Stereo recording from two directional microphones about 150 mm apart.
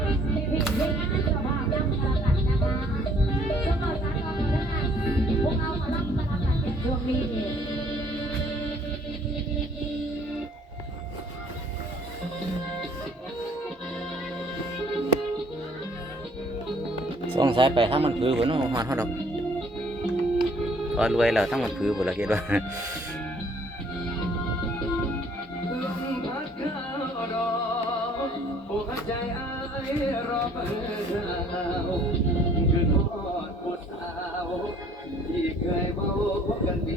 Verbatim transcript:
ส่งสายไปทั้งมันผือบ่เนาะฮอดฮอดดอกพอรวยแล้วทั้งมันผือบ่ล่ะคิดว่าที่เคยเว้ากัน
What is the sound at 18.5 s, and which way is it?
Music, 30° right (ahead or behind).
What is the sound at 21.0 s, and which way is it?
Speech, centre (ahead or behind).